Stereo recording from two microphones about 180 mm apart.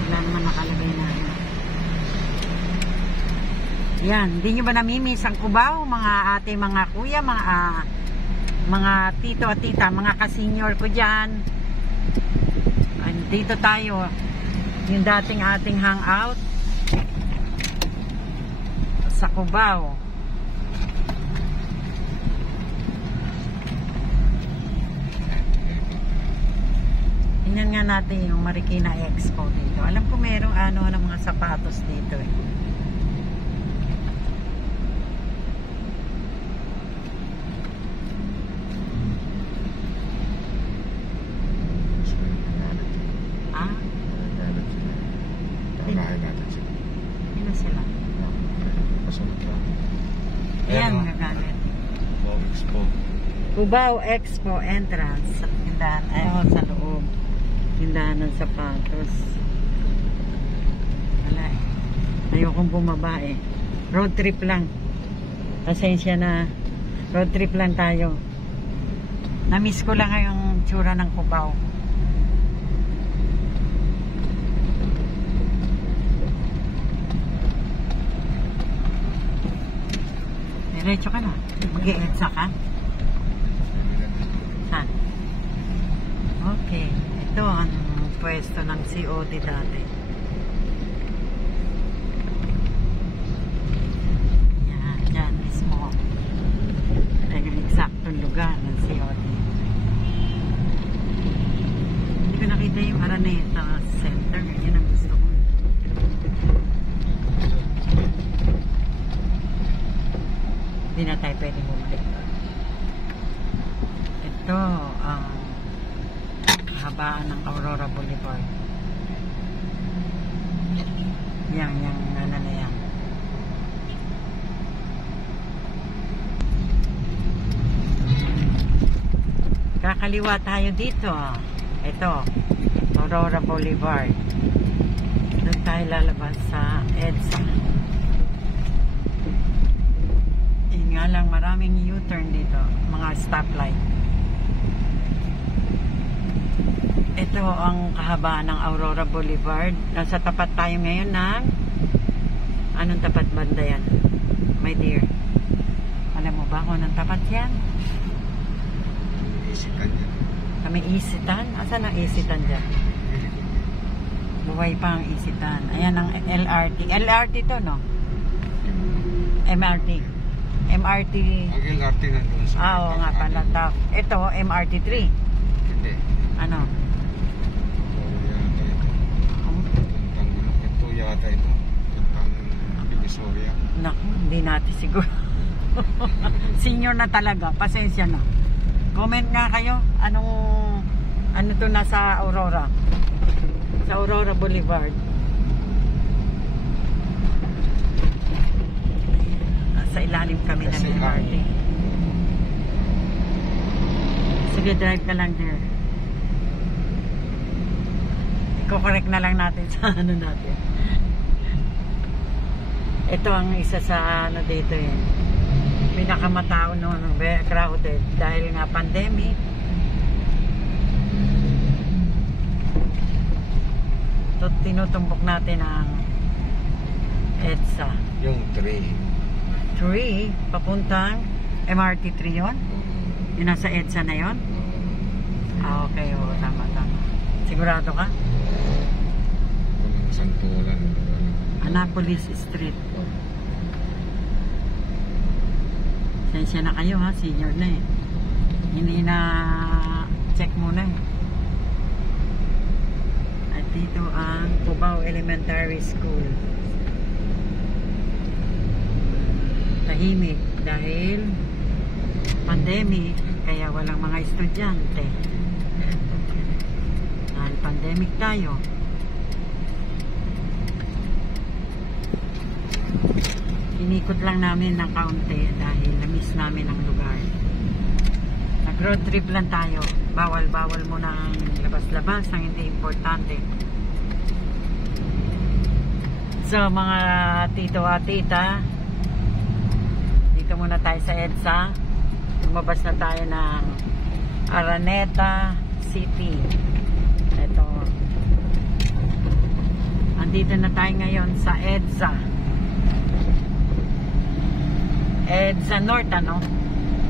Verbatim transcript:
Wala naman nakalagay na. Yan, hindi nyo ba namimiss ang Cubao, mga ate, mga kuya, mga uh, mga tito at tita, mga ka-senior ko dyan. Dito tayo, yung dating ating hangout sa Cubao. Tingnan nga natin yung Marikina Expo dito. Alam ko merong ano ng mga sapatos dito eh. Ah? Tanahin natin sila. Hindi sila. Pasunod lang. Ayan, nagalit. Cubao Expo. Cubao Expo entrance. Sa tindahan, ayaw sa loob. Tindahan ng sapatos. Wala eh. Ayokong bumaba eh. Road trip lang. Pasensya na. Road trip lang tayo. Namiss ko lang yung tsura ng Cubao. Diretso ka na. Mag-i-edsa ka? Ha? Okay. Ito ang pwesto ng C O D dati. Yan, yan mismo. Ang eksaktong lugar ng C O D. Hindi ko nakita yung Araneta Center. Yan ang gusto ko. Hindi na tayo pwede bumalik. Ito ang um, habaan ng Aurora Boulevard. Yan, yan, ano na yan. Kakaliwa tayo dito. Ito, Aurora Boulevard. Doon tayo lalabas sa EDSA. Yun nga lang, maraming U-turn dito. Mga stoplight. Ito ang kahabaan ng Aurora Boulevard. Nasa tapat tayo ngayon ng anong tapat banda yan? My dear. Alam mo ba kung anong tapat yan? Isitan yan. Kami isitan? Asan ang isitan dyan? Buhay pa ang Isitan. Ayan ang L R T. L R T to, no? M R T. M R T. Ang L R T nandun sa... Ah, oo nga pala. Ito, M R T three. Hindi. Ano? Ito yata ito. Puntang Divisoria. Naku, hindi natin siguro. Senior na talaga. Pasensya na. Comment nga kayo. Anong... Ano to nasa Aurora? Sa Aurora Boulevard. Sa ilalim kami ng M R T. Sige, drive ka lang there. Iko-correct na lang natin sa ano natin. Ito ang isa sa ano dito yun. Pinakamatao noon, very crowded. Dahil nga pandemic. So, tinutumbok natin ang EDSA. Yung three. three, papuntang M R T three yun? Mm-hmm. Yung nasa EDSA na yun? Mm-hmm. Ah, okay. Oo, tama, tama. Sigurado ka? Santulan. Annapolis Street. Sensya na kayo ha, senior na eh. Hindi na check muna eh. At dito ang Cubao Elementary School. Tahimik dahil pandemic, kaya walang mga estudyante. Dahil pandemic tayo. Inikot lang namin ng kaunti dahil na-miss namin ang lugar. Nag-road trip lang tayo. Bawal-bawal muna ang labas-labas ang hindi importante. So mga tito at tita, dito muna tayo sa EDSA. Lumabas na tayo ng Araneta City. Ito. Andito na tayo ngayon sa EDSA. EDSA North, ano?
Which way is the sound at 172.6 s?
15° left (ahead or behind).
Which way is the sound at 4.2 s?
15° left (ahead or behind).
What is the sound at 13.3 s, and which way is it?
A woman's voice, 15° left (ahead or behind).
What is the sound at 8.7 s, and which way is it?
A woman's voice, 10° left (ahead or behind).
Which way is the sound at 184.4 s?
10° left (ahead or behind).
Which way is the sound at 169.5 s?
25° left (ahead or behind).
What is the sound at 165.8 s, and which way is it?
Speech, 25° left (ahead or behind).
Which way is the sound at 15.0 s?
15° left (ahead or behind).